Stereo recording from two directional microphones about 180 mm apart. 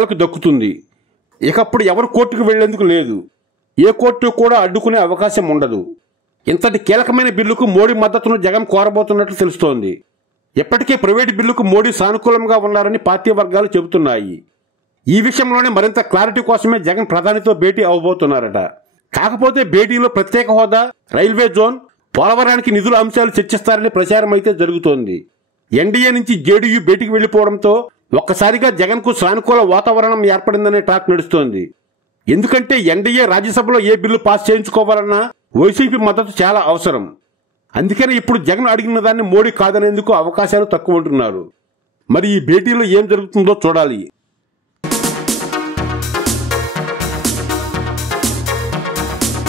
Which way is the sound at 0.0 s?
40° right (ahead or behind).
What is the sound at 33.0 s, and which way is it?
A man's voice, 35° right (ahead or behind).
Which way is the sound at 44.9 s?
Centre (ahead or behind).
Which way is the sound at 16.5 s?
30° right (ahead or behind).